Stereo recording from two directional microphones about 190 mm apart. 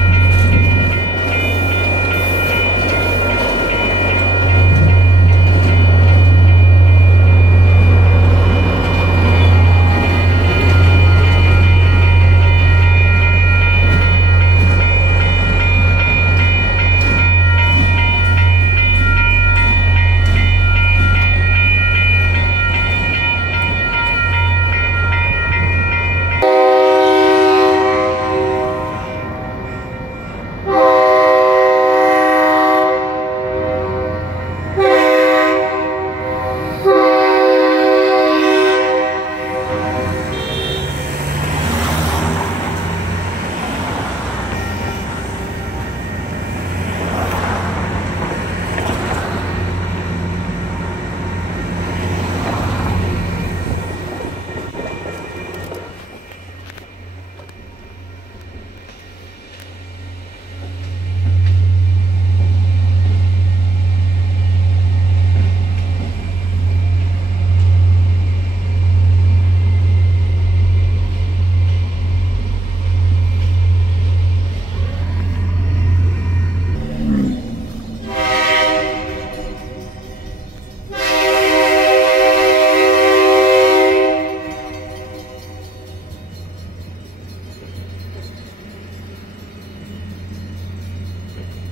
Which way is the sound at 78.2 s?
50° left (ahead or behind).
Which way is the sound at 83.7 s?
45° left (ahead or behind).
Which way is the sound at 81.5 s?
50° left (ahead or behind).